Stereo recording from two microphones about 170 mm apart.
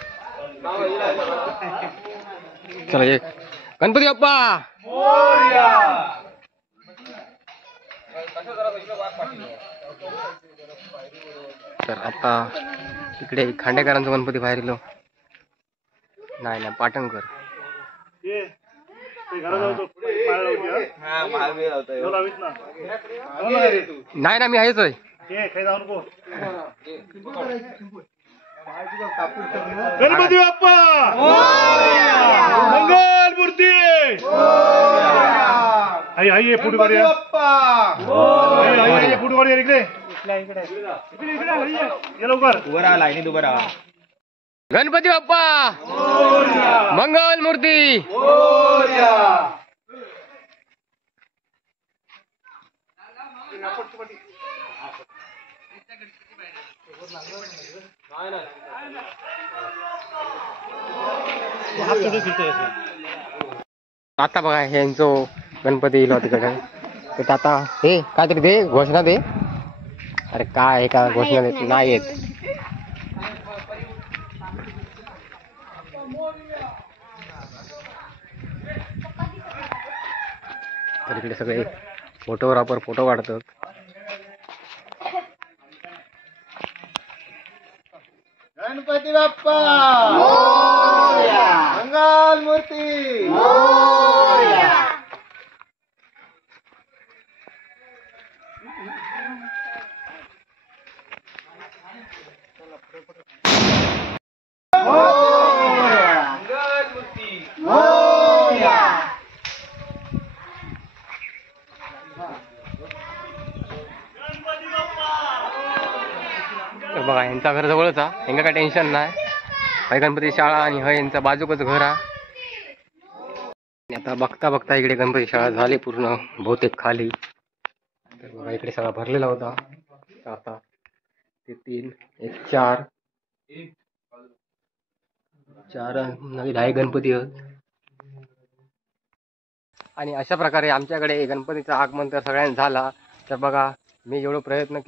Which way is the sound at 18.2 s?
25° left (ahead or behind).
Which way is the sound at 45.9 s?
10° left (ahead or behind).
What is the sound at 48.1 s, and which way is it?
Speech, 10° left (ahead or behind).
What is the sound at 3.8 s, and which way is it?
A man's voice, 35° left (ahead or behind).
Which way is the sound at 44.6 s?
25° left (ahead or behind).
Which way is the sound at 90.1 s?
20° left (ahead or behind).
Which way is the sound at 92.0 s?
5° left (ahead or behind).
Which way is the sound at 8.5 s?
Centre (ahead or behind).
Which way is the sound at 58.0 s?
35° left (ahead or behind).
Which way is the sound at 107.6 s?
Centre (ahead or behind).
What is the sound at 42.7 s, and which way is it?
A man's voice, 50° left (ahead or behind).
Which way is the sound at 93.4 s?
25° left (ahead or behind).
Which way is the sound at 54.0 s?
5° right (ahead or behind).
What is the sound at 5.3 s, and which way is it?
A man's voice, 10° left (ahead or behind).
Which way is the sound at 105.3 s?
15° left (ahead or behind).